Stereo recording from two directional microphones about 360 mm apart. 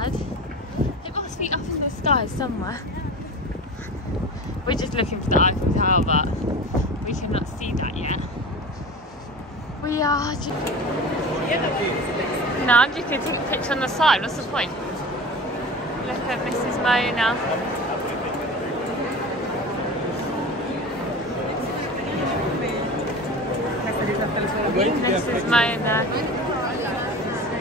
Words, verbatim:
It must be up in the sky somewhere. We're just looking for the Eiffel Tower, but we cannot see that yet. We are just... No, I'm just going to take a picture on the side. What's the point? Look at Missus Mona. Missus Mona.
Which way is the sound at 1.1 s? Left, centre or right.
Centre.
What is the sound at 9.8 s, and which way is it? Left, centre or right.
A woman's voice, centre.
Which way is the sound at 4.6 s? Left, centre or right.
Centre.